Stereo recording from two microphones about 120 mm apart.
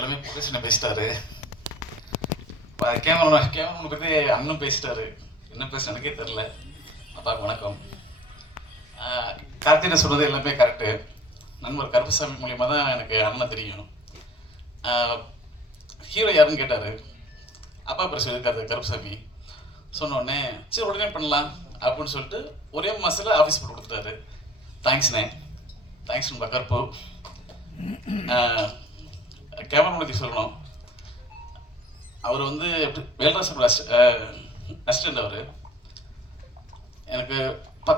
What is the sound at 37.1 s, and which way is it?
Speech, 50° left (ahead or behind).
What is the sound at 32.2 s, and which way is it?
A man's voice, 50° left (ahead or behind).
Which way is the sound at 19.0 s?
50° left (ahead or behind).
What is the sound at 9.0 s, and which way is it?
A man's voice, 40° left (ahead or behind).